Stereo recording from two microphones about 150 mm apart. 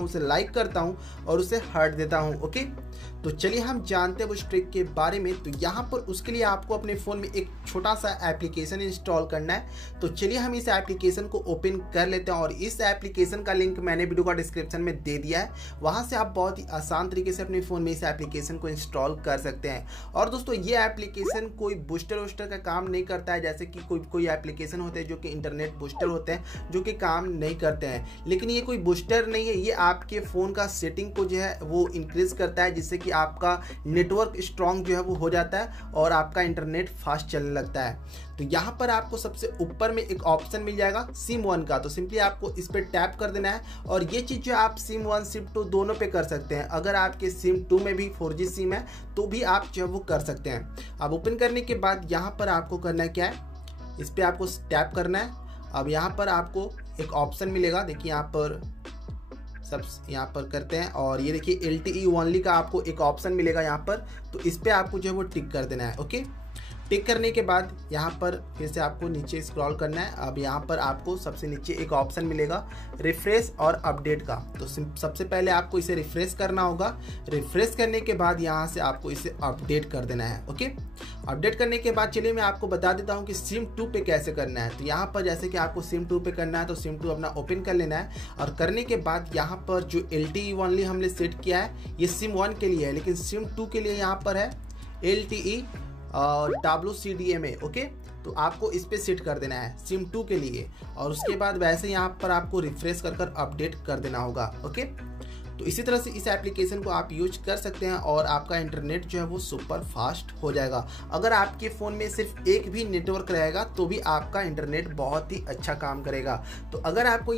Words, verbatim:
उसे लाइक करता हूँ और उसे हट देता हूँ। ओके, तो चलिए हम जानते हैं उस ट्रिक के बारे में। तो यहाँ पर उसके लिए आपको अपने फ़ोन में एक छोटा सा एप्लीकेशन इंस्टॉल करना है। तो चलिए हम इस एप्लीकेशन को ओपन कर लेते हैं और इस एप्लीकेशन का लिंक मैंने वीडियो का डिस्क्रिप्शन में दे दिया है। वहाँ से आप बहुत ही आसान तरीके से अपने फ़ोन में इस एप्लीकेशन को इंस्टॉल कर सकते हैं। और दोस्तों ये एप्लीकेशन कोई बूस्टर वूस्टर का काम नहीं करता है, जैसे कि कोई कोई एप्लीकेशन होते हैं जो कि इंटरनेट बूस्टर होते हैं जो कि काम नहीं करते हैं। लेकिन ये कोई बूस्टर नहीं है, ये आपके फ़ोन का सेटिंग को जो है वो इंक्रीज़ करता है, जिससे कि आपका नेटवर्क स्ट्रॉन्ग जो है वो हो जाता है और आपका इंटरनेट फास्ट चलने लगता है। तो यहाँ पर आपको सबसे ऊपर में एक ऑप्शन मिल जाएगा सिम वन का। तो सिंपली आपको इस पर टैप कर देना है और ये चीज़ जो आप सिम वन सिम टू दोनों पे कर सकते हैं। अगर आपके सिम टू में भी फोर जी सिम है तो भी आप जो है वो कर सकते हैं। अब ओपन करने के बाद यहाँ पर आपको करना है क्या है, इस पर आपको टैप करना है। अब यहाँ पर आपको एक ऑप्शन मिलेगा, देखिए यहाँ पर सब यहाँ पर करते हैं और ये देखिए एल टी ई ओनली का आपको एक ऑप्शन मिलेगा यहाँ पर। तो इस पर आपको जो है वो टिक कर देना है। ओके, टिक करने के बाद यहाँ पर फिर से आपको नीचे स्क्रॉल करना है। अब यहाँ पर आपको सबसे नीचे एक ऑप्शन मिलेगा रिफ्रेश और अपडेट का। तो सबसे पहले आपको इसे रिफ्रेश करना होगा। रिफ्रेश करने के बाद यहाँ से आपको इसे अपडेट कर देना है। ओके, अपडेट करने के बाद चलिए मैं आपको बता देता हूँ कि सिम टू पे कैसे करना है। तो यहाँ पर जैसे कि आपको सिम टू पे करना है तो सिम टू अपना ओपन कर लेना है और करने के बाद यहाँ पर जो एल टी ई ओनली हमने सेट किया है ये सिम वन के लिए है, लेकिन सिम टू के लिए यहाँ पर है L T E W C D M A. Okay, तो आपको इस पे सेट कर देना है सिम टू के लिए और उसके बाद वैसे यहाँ पर आपको रिफ्रेश कर कर अपडेट कर देना होगा। ओके, तो इसी तरह से इस एप्लीकेशन को आप यूज कर सकते हैं और आपका इंटरनेट जो है वो सुपर फास्ट हो जाएगा। अगर आपके फ़ोन में सिर्फ एक भी नेटवर्क रहेगा तो भी आपका इंटरनेट बहुत ही अच्छा काम करेगा। तो अगर आपको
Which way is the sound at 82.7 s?
Centre (ahead or behind).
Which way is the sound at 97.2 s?
20° left (ahead or behind).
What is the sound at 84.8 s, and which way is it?
Speech, 30° left (ahead or behind).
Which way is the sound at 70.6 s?
30° left (ahead or behind).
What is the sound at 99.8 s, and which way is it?
Speech, centre (ahead or behind).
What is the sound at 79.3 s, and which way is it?
Speech, 35° left (ahead or behind).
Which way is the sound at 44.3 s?
25° left (ahead or behind).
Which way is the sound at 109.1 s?
Centre (ahead or behind).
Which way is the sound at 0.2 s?
25° left (ahead or behind).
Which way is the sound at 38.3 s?
Centre (ahead or behind).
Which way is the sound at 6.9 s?
35° left (ahead or behind).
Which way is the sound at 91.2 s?
35° left (ahead or behind).